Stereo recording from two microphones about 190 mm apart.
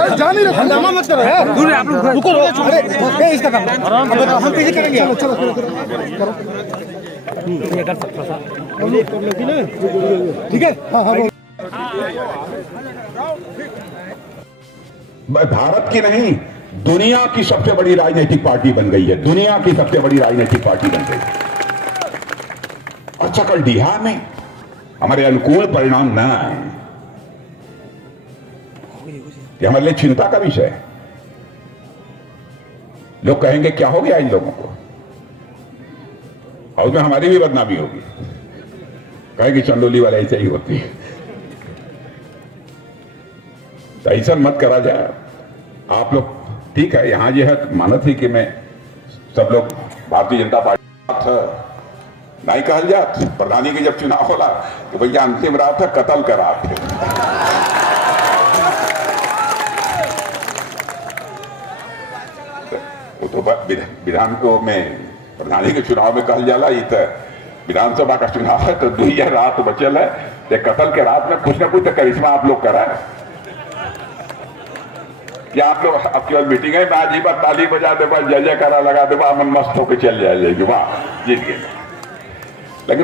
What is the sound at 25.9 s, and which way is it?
A man's voice, 60° left (ahead or behind).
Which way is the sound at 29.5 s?
55° left (ahead or behind).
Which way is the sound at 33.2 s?
60° left (ahead or behind).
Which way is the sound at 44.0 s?
55° left (ahead or behind).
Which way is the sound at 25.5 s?
35° left (ahead or behind).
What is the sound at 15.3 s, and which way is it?
A man's voice, 55° left (ahead or behind).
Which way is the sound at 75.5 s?
60° left (ahead or behind).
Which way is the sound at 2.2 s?
40° left (ahead or behind).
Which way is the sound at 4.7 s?
45° left (ahead or behind).